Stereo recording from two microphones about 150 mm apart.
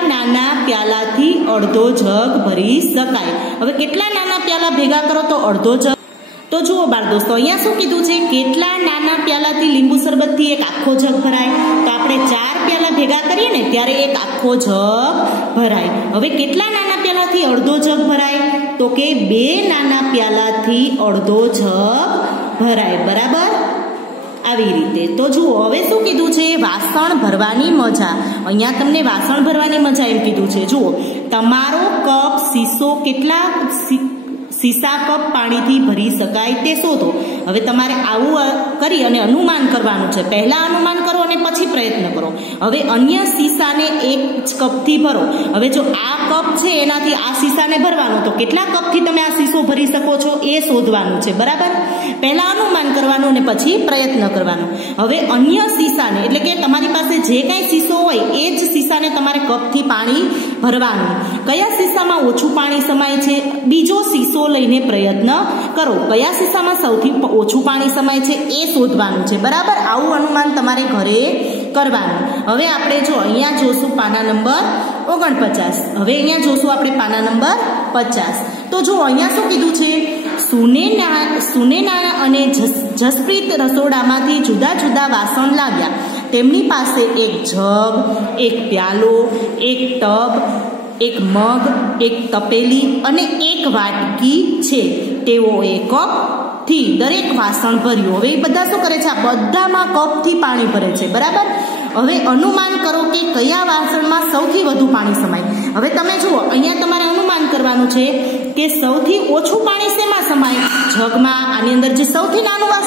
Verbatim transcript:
નાના પ્યાલાથી અડધો જગ ભરી શકાય। હવે કેટલા નાના પ્યાલા ભેગા કરો તો અડધો જગ। તો જુઓ બાળ દોસ્તો, અહીંયા શું કીધું છે, કેટલા નાના પ્યાલાથી લીંબુ શરબતથી એક આખો જગ ભરાય? તો આપણે ચાર પ્યાલા ભેગા કરીએ ને ત્યારે એક આખો જગ ભરાય। હવે કેટલા નાના પ્યાલાથી અડધો જગ ભરાય? તો કે બે નાના પ્યાલાથી અડધો જગ ભરાય, બરાબર? આવી રીતે। તો જુઓ હવે શું કીધું છે, વાસણ ભરવાની મજા। અહીંયા તમને વાસણ ભરવાની મજા એમ કીધું છે। જુઓ, તમારો કપ શીશો કેટલા સીસા કપ પાણીથી ભરી શકાય તે શોધો। હવે તમારે આવું કરી અને અનુમાન કરવાનું છે। પહેલા અનુમાન કરો અને પછી પ્રયત્ન કરો। હવે અન્ય સીસાને એક જ કપથી ભરો। હવે જો આ કપ છે એનાથી આ સીસાને ભરવાનું, તો કેટલા કપથી તમે આ સીસો ભરી શકો છો એ શોધવાનું છે, બરાબર? પહેલા અનુમાન કરવાનું અને પછી પ્રયત્ન કરવાનો। હવે અન્ય સીસાને એટલે કે તમારી પાસે જે કાંઈ સીસો હોય એ જ સીસાને તમારે કપથી પાણી ભરવાનું। કયા સીસામાં ઓછું પાણી સમાય છે બીજો સીસો લઈને પ્રયત્ન કરો। કયા સીસામાં સૌથી ઓછું પાણી સમાય છે એ શોધવાનું છે, બરાબર? આવું અનુમાન તમારે ઘરે કરવાનું। હવે આપણે જો અહીંયા જોશું પાના નંબર ઓગણપચાસ। હવે અહીંયા જોશું આપણે પાના નંબર પચાસ। તો જો અહીંયા શું કીધું છે, સુનેના સુનેના અને જસપ્રીત રસોડામાંથી જુદા જુદા વાસણ લાવ્યા। તેમની પાસે એક જગ, એક પ્યાલો, એક ટબ, એક મગ, એક તપેલી અને એક વાટકી છે। તેઓએ કપથી દરેક વાસણ ભર્યું। હવે એ બધા શું કરે છે, આ બધામાં કપથી પાણી ભરે છે, બરાબર? હવે અનુમાન કરો કે કયા વાસણમાં સૌથી વધુ પાણી સમાય। હવે તમે જુઓ, અહીંયા તમારે અનુમાન કરવાનું છે કે સૌથી ઓછું પાણી શેમાં સમાય? જગમાં। આની અંદર જે સૌથી નાનું વાસણ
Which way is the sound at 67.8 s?
35° right (ahead or behind).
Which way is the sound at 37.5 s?
45° right (ahead or behind).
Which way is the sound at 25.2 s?
55° right (ahead or behind).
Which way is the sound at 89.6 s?
35° right (ahead or behind).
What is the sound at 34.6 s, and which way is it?
A woman's voice, 45° right (ahead or behind).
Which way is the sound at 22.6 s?
55° right (ahead or behind).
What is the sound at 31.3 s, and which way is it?
A woman's voice, 45° right (ahead or behind).